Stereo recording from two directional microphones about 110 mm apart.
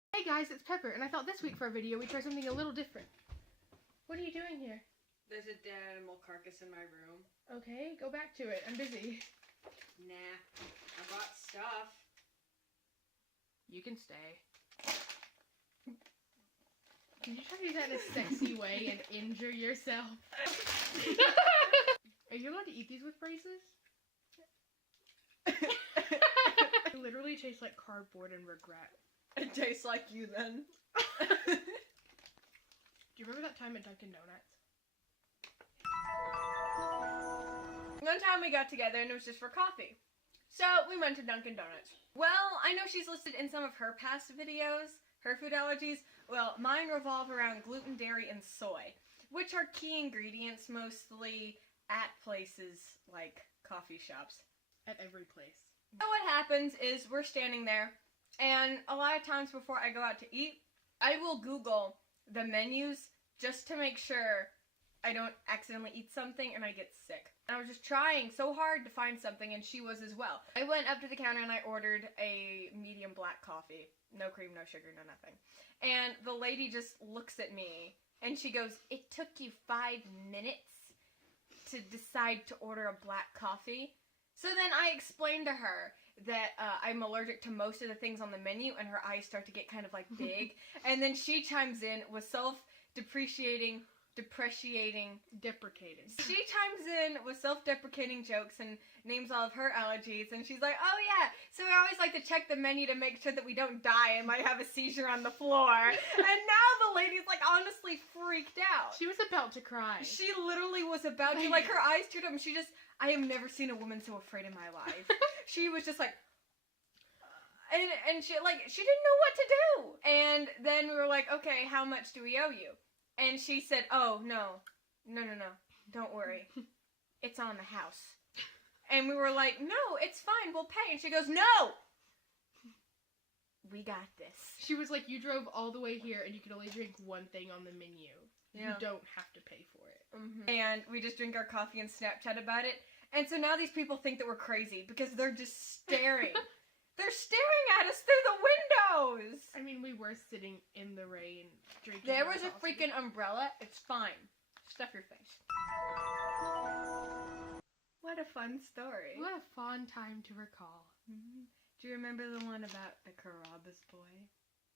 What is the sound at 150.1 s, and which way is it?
Speech, 70° left (ahead or behind).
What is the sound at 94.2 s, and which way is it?
Speech, 25° right (ahead or behind).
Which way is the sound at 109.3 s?
35° left (ahead or behind).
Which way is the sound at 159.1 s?
35° left (ahead or behind).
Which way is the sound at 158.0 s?
20° right (ahead or behind).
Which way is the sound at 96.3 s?
25° right (ahead or behind).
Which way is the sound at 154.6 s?
15° right (ahead or behind).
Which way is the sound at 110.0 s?
25° right (ahead or behind).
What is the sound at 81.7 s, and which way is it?
Speech, 25° right (ahead or behind).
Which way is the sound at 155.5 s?
Centre (ahead or behind).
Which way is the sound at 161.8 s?
15° right (ahead or behind).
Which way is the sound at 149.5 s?
50° left (ahead or behind).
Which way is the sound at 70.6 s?
25° right (ahead or behind).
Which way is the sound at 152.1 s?
20° right (ahead or behind).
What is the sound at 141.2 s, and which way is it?
A woman's voice, 25° right (ahead or behind).